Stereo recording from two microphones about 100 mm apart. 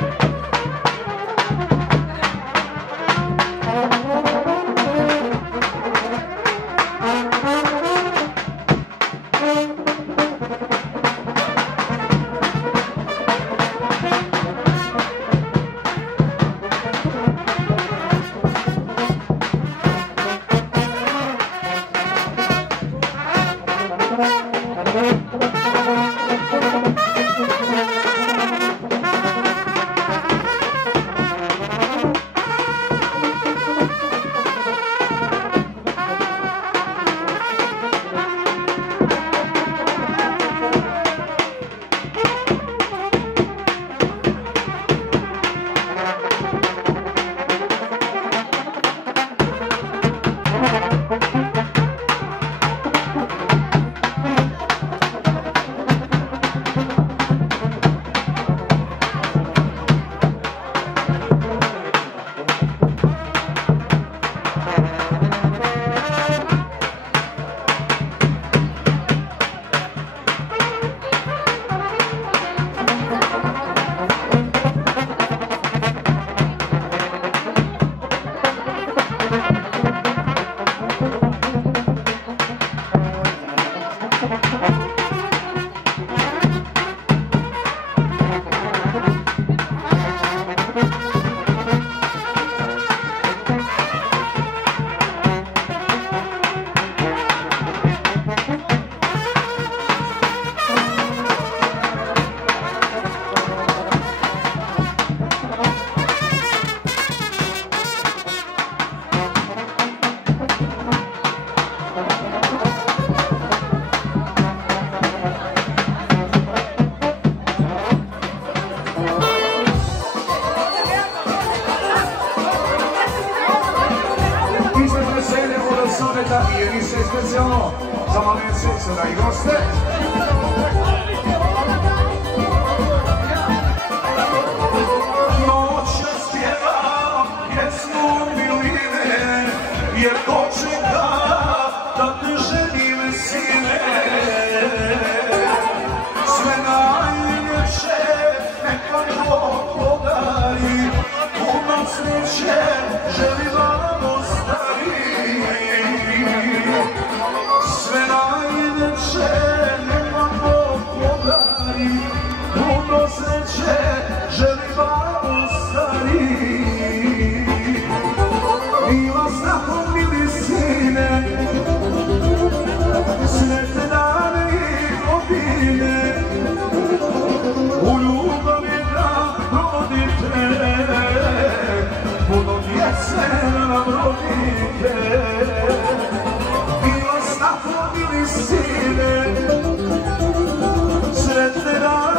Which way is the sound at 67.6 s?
25° right (ahead or behind).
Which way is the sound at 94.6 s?
25° right (ahead or behind).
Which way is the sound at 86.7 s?
25° right (ahead or behind).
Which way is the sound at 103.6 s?
40° left (ahead or behind).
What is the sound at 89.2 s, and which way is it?
Music, 25° right (ahead or behind).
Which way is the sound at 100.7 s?
5° left (ahead or behind).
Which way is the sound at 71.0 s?
20° right (ahead or behind).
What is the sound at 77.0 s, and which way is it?
Music, 20° right (ahead or behind).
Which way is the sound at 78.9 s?
15° right (ahead or behind).